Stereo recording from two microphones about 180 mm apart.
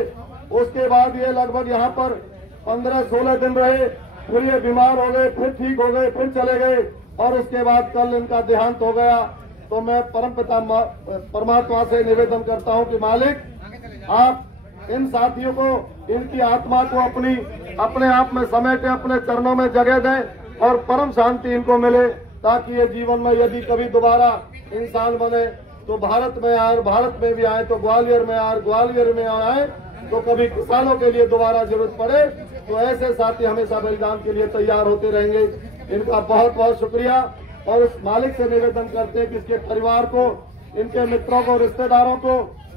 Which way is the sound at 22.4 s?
30° left (ahead or behind).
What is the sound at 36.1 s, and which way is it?
A man's voice, 35° left (ahead or behind).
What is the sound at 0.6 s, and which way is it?
A man's voice, 35° left (ahead or behind).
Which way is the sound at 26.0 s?
Centre (ahead or behind).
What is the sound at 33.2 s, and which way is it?
A man's voice, 35° left (ahead or behind).